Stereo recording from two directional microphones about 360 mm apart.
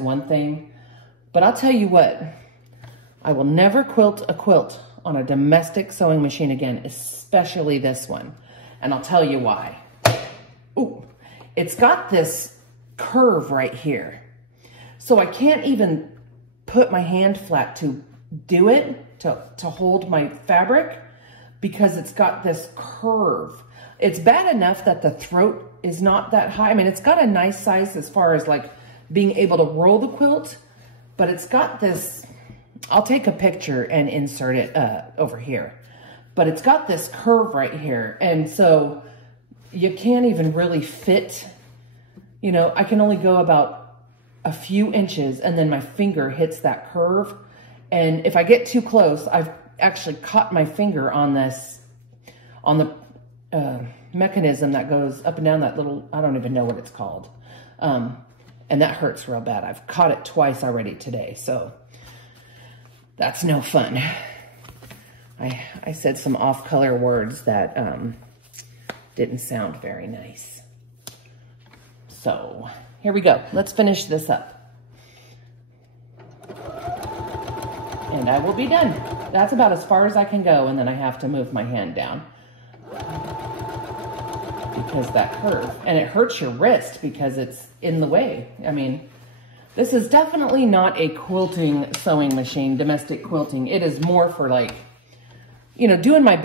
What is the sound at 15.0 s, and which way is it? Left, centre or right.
Speech, right.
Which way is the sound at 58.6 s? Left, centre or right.
Centre.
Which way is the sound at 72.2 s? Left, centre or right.
Centre.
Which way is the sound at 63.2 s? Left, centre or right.
Right.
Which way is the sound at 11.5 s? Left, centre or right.
Right.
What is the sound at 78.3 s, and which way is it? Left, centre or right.
A woman's voice, centre.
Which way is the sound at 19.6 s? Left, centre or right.
Right.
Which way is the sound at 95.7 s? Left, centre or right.
Right.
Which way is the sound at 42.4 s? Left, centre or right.
Right.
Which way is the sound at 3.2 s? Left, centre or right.
Centre.